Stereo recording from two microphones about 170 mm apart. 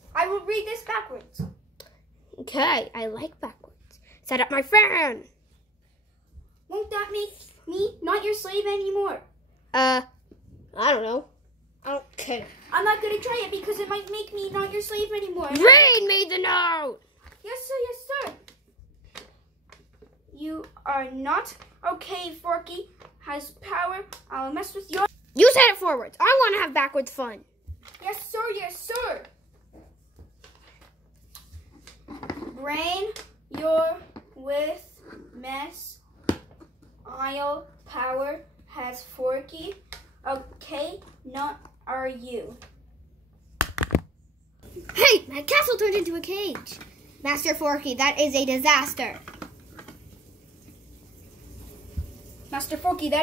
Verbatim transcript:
I will read this backwards. Okay, I like backwards. Set up my fan. Won't that make me not your slave anymore? Uh, I don't know. I don't care. I'm not going to try it because it might make me not your slave anymore. Read me the note. Yes, sir. Yes, sir. You are not okay. Forky has power. I'll mess with your... You said it forwards. I want to have backwards fun. Yes, sir. Yes, sir. Brain, you're with mess. I'll power has Forky. Okay, not are you. Hey, my castle turned into a cage. Master Forky, that is a disaster. Master Forky, that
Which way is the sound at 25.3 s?
10° left (ahead or behind).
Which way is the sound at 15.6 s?
20° left (ahead or behind).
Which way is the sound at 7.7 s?
10° right (ahead or behind).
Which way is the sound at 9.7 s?
25° left (ahead or behind).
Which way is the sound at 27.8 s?
15° right (ahead or behind).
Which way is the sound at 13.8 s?
15° right (ahead or behind).